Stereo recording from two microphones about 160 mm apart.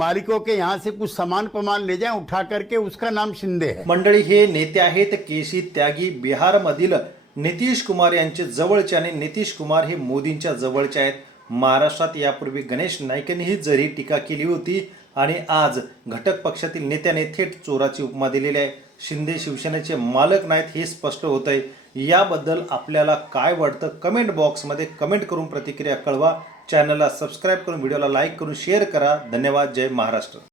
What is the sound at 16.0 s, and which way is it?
Speech, 25° right (ahead or behind).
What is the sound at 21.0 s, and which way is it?
Speech, 25° right (ahead or behind).